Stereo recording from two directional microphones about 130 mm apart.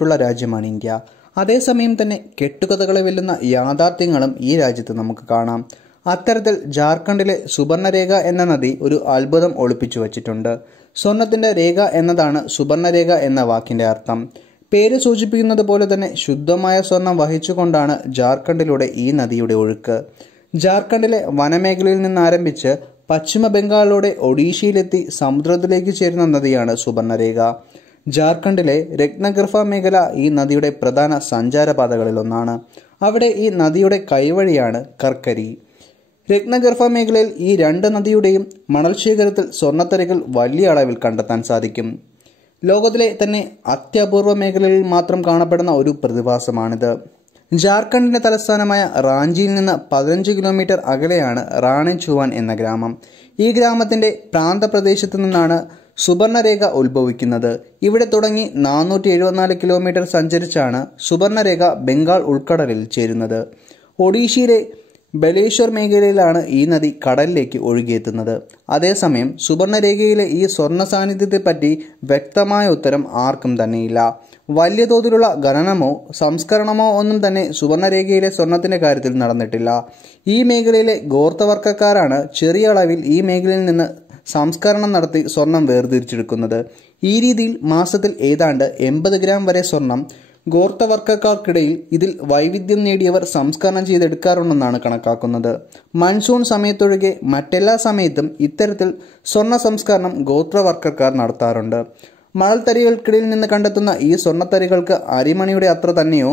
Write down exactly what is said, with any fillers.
ഉള്ള രാജ്യമാണ് ഇന്ത്യ. അതേസമയം തന്നെ കെട്ടുകഥകളെ വെല്ലുന്ന യാഥാർത്ഥ്യങ്ങളും ഈ രാജ്യത്ത് നമുക്ക് കാണാം. അത്തരത്തിൽ ജാർഖണ്ഡിലെ സുവർണരേഖ എന്ന നദി ഒരു അത്ഭുതം ഒളിപ്പിച്ചു വച്ചിട്ടുണ്ട്. സ്വർണത്തിന്റെ രേഖ എന്നതാണ് സുവർണരേഖ എന്ന വാക്കിന്റെ അർത്ഥം. പേര് സൂചിപ്പിക്കുന്നത് പോലെ തന്നെ ശുദ്ധമായ സ്വർണം വഹിച്ചുകൊണ്ടാണ് ജാർഖണ്ഡിലൂടെ ഈ നദിയുടെ ഒഴുക്ക്. ജാർഖണ്ഡിലെ വനമേഖലയിൽ നിന്ന് ആരംഭിച്ച് പശ്ചിമ ബംഗാളിലൂടെ ഒഡീഷയിലെത്തി സമുദ്രത്തിലേക്ക് ചേരുന്ന നദിയാണ് സുവർണരേഖ. ജാർഖണ്ഡിലെ രത്നഗർഭ മേഖല ഈ നദിയുടെ പ്രധാന സഞ്ചാരപാതകളിലൊന്നാണ്. അവിടെ ഈ നദിയുടെ കൈവഴിയാണ് കർക്കരി. രത്നഗർഭ മേഖലയിൽ ഈ രണ്ട് നദിയുടെയും മണൽശേഖരത്തിൽ സ്വർണ്ണത്തരികൾ വലിയ അളവിൽ കണ്ടെത്താൻ സാധിക്കും. ലോകത്തിലെ തന്നെ അത്യപൂർവ മേഖലയിൽ മാത്രം കാണപ്പെടുന്ന ഒരു പ്രതിഭാസമാണിത്. ജാർഖണ്ഡിന്റെ തലസ്ഥാനമായ റാഞ്ചിയിൽ നിന്ന് പതിനഞ്ച് കിലോമീറ്റർ അകലെയാണ് റാണെ ചുവാൻ എന്ന ഗ്രാമം. ഈ ഗ്രാമത്തിന്റെ പ്രാന്തപ്രദേശത്തു നിന്നാണ് സുവർണരേഖ ഉത്ഭവിക്കുന്നത്. ഇവിടെ തുടങ്ങി നാനൂറ്റി എഴുപത്തിനാല് കിലോമീറ്റർ സഞ്ചരിച്ചാണ് സുവർണരേഖ ബംഗാൾ ഉൾക്കടലിൽ ചേരുന്നത്. ഒഡീഷയിലെ ബലേശ്വർ മേഖലയിലാണ് ഈ നദി കടലിലേക്ക് ഒഴുകിയെത്തുന്നത്. അതേസമയം സുവർണരേഖയിലെ ഈ സ്വർണ്ണ സാന്നിധ്യത്തെപ്പറ്റി വ്യക്തമായ ഉത്തരം ആർക്കും തന്നെയില്ല. വലിയ തോതിലുള്ള ഖനനമോ സംസ്കരണമോ ഒന്നും തന്നെ സുവർണരേഖയിലെ സ്വർണത്തിന്റെ കാര്യത്തിൽ നടന്നിട്ടില്ല. ഈ മേഖലയിലെ ഗോത്രവർഗക്കാരാണ് ചെറിയ അളവിൽ ഈ മേഖലയിൽ നിന്ന് സംസ്കരണം നടത്തി സ്വർണം വേർതിരിച്ചെടുക്കുന്നത്. ഈ രീതിയിൽ മാസത്തിൽ ഏതാണ്ട് എൺപത് ഗ്രാം വരെ സ്വർണം ഗോത്രവർഗക്കാർക്കിടയിൽ ഇതിൽ വൈവിധ്യം നേടിയവർ സംസ്കരണം ചെയ്തെടുക്കാറുണ്ടെന്നാണ് കണക്കാക്കുന്നത്. മൺസൂൺ സമയത്തൊഴികെ മറ്റെല്ലാ സമയത്തും ഇത്തരത്തിൽ സ്വർണ്ണ സംസ്കരണം ഗോത്രവർഗക്കാർ നടത്താറുണ്ട്. മണൽത്തരികൾക്കിടയിൽ നിന്ന് കണ്ടെത്തുന്ന ഈ സ്വർണ്ണത്തരികൾക്ക് അരിമണിയുടെ അത്ര തന്നെയോ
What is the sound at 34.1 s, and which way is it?
Speech, 45° left (ahead or behind).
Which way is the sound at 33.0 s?
50° left (ahead or behind).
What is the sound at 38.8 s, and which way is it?
Speech, 40° left (ahead or behind).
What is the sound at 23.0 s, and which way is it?
Speech, 40° left (ahead or behind).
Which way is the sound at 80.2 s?
30° left (ahead or behind).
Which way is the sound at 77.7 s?
15° left (ahead or behind).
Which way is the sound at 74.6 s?
20° left (ahead or behind).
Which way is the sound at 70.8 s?
40° left (ahead or behind).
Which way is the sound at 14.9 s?
45° left (ahead or behind).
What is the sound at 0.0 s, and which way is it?
Speech, 25° left (ahead or behind).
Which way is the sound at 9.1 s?
25° left (ahead or behind).